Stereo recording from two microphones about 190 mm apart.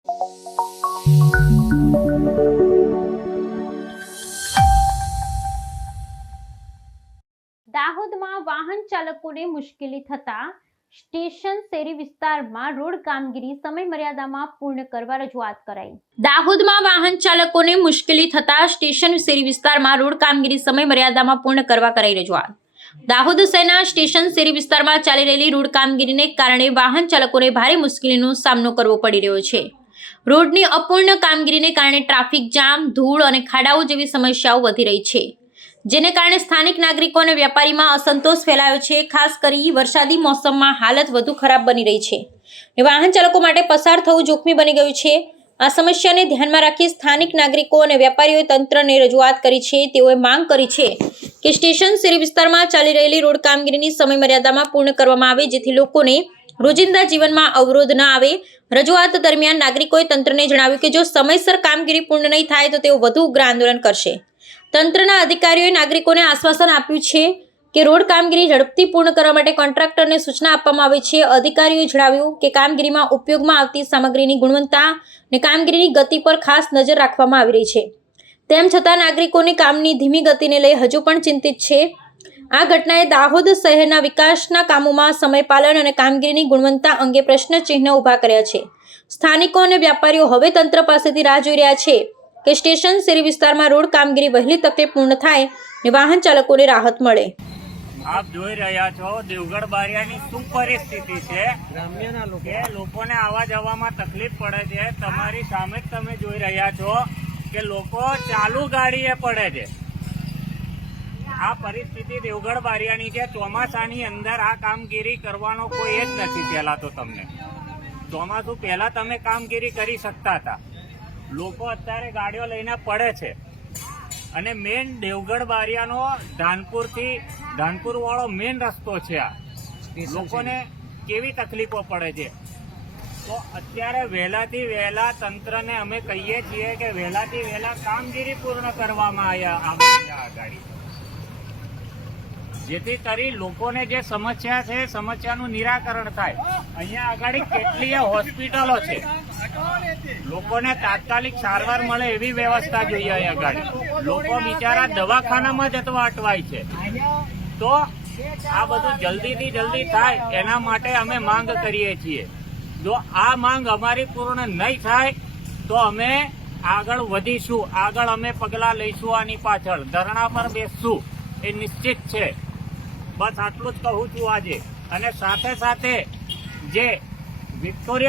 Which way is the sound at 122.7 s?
35° right (ahead or behind).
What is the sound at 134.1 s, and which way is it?
Speech, 40° right (ahead or behind).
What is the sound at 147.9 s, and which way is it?
Speech, centre (ahead or behind).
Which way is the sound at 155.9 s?
5° left (ahead or behind).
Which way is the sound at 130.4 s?
40° right (ahead or behind).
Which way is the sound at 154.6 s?
Centre (ahead or behind).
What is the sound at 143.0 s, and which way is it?
Speech, 15° left (ahead or behind).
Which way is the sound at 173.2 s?
35° right (ahead or behind).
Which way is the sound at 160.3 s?
Centre (ahead or behind).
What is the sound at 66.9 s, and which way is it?
A woman's voice, 5° right (ahead or behind).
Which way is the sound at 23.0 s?
5° right (ahead or behind).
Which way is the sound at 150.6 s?
Centre (ahead or behind).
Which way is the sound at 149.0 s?
70° right (ahead or behind).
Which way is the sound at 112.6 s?
40° right (ahead or behind).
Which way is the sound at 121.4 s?
Centre (ahead or behind).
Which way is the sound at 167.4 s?
Centre (ahead or behind).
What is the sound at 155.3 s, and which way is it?
Speech, 25° right (ahead or behind).